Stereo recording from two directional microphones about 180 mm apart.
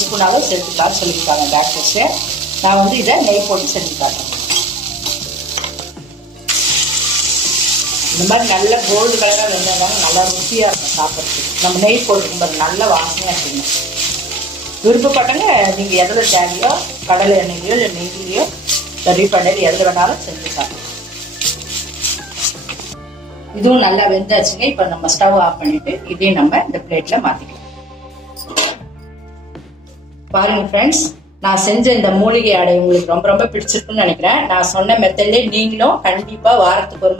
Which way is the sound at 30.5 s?
20° right (ahead or behind).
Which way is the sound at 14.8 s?
25° right (ahead or behind).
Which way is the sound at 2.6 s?
35° right (ahead or behind).